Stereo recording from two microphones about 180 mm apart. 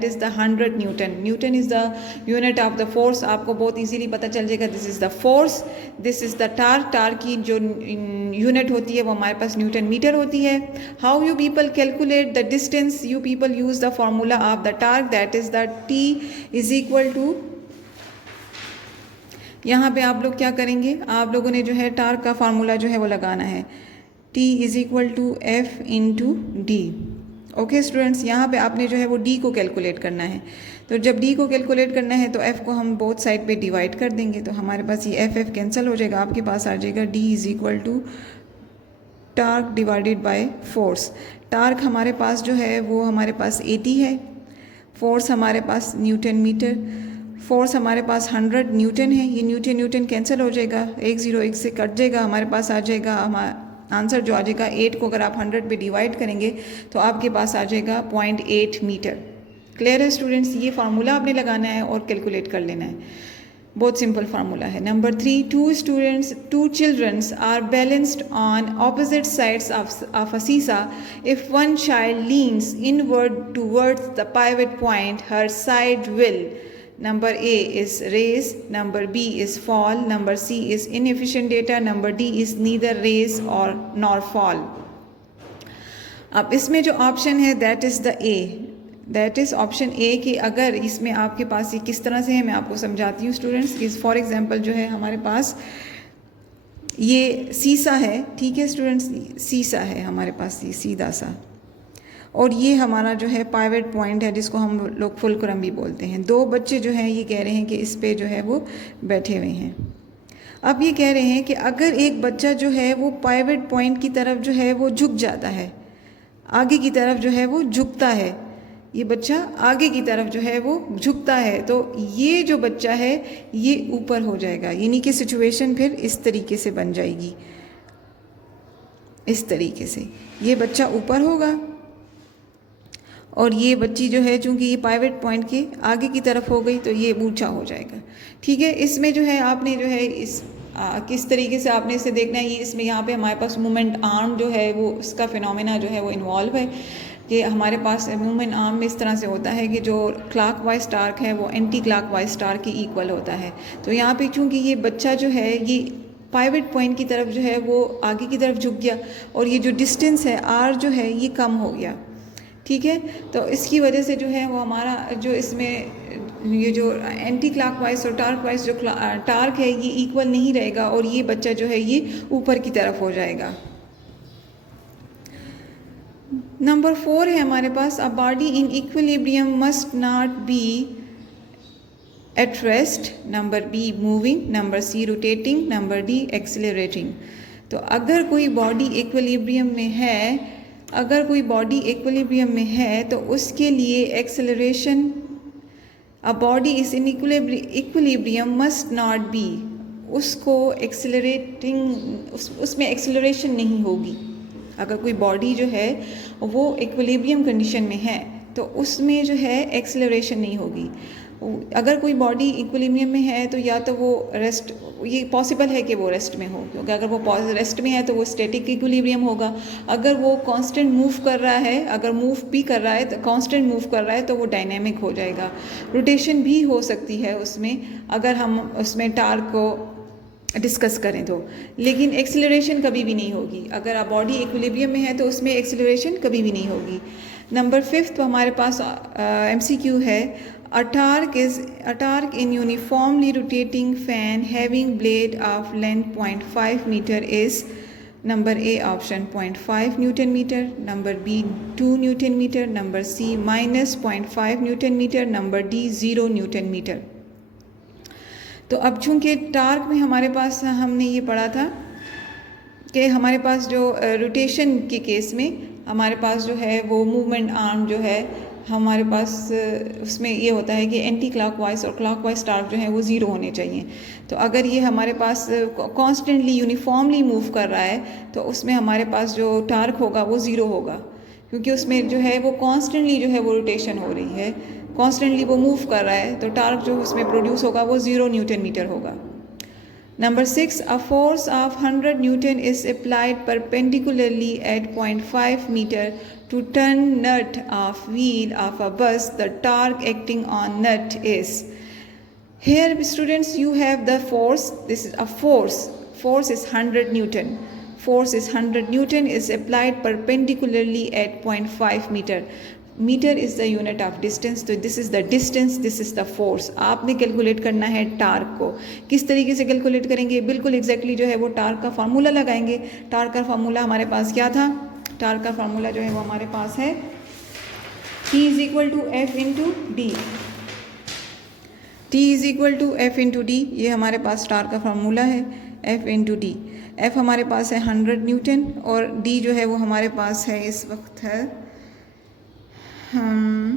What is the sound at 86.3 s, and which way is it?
A woman's voice, 45° right (ahead or behind).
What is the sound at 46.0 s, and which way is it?
A woman's voice, 55° right (ahead or behind).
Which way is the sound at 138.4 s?
50° right (ahead or behind).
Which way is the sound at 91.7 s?
45° right (ahead or behind).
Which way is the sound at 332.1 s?
55° right (ahead or behind).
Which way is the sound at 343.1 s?
80° right.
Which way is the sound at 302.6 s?
45° right (ahead or behind).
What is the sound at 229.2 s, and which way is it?
A woman's voice, 40° right (ahead or behind).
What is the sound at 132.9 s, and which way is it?
Speech, 55° right (ahead or behind).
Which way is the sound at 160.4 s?
50° right (ahead or behind).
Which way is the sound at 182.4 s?
45° right (ahead or behind).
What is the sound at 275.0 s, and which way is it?
A woman's voice, 40° right (ahead or behind).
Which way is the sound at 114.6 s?
50° right (ahead or behind).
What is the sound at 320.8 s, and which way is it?
A woman's voice, 40° right (ahead or behind).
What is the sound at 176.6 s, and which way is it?
A woman's voice, 45° right (ahead or behind).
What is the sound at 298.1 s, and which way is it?
A woman's voice, 45° right (ahead or behind).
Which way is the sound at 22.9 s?
50° right (ahead or behind).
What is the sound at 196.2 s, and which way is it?
A man's voice, 45° right (ahead or behind).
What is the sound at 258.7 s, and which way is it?
A woman's voice, 45° right (ahead or behind).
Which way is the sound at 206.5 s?
40° right (ahead or behind).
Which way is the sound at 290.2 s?
45° right (ahead or behind).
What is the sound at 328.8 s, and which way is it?
A woman's voice, 40° right (ahead or behind).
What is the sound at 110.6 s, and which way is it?
A woman's voice, 50° right (ahead or behind).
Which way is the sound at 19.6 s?
50° right (ahead or behind).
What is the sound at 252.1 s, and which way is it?
A woman's voice, 45° right (ahead or behind).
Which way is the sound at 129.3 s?
55° right (ahead or behind).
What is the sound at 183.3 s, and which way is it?
A man's voice, 45° right (ahead or behind).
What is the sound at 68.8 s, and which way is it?
A woman's voice, 45° right (ahead or behind).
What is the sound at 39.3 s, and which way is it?
A man's voice, 55° right (ahead or behind).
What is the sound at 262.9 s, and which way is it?
A woman's voice, 45° right (ahead or behind).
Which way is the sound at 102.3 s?
50° right (ahead or behind).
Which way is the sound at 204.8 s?
45° right (ahead or behind).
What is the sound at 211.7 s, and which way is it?
A woman's voice, 40° right (ahead or behind).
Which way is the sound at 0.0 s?
45° right (ahead or behind).